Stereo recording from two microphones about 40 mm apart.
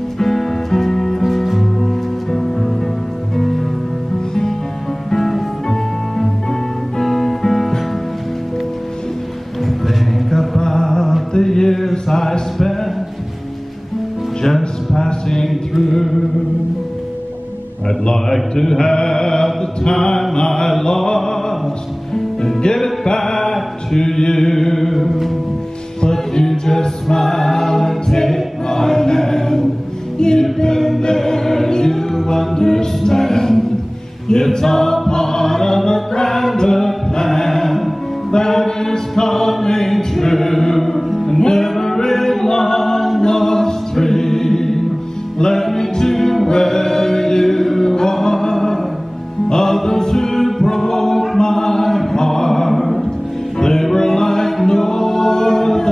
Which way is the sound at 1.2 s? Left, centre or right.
Centre.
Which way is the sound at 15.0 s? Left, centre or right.
Centre.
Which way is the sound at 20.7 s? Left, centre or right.
Centre.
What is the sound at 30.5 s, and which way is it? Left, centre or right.
Choir, centre.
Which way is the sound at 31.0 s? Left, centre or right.
Centre.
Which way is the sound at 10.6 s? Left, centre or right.
Centre.